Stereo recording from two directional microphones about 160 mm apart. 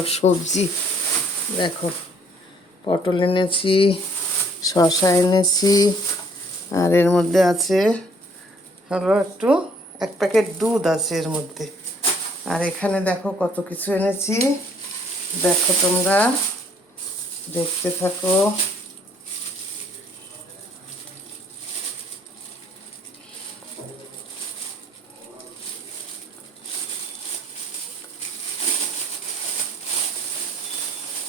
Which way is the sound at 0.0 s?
40° left (ahead or behind).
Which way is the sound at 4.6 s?
20° left (ahead or behind).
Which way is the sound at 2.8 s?
30° left (ahead or behind).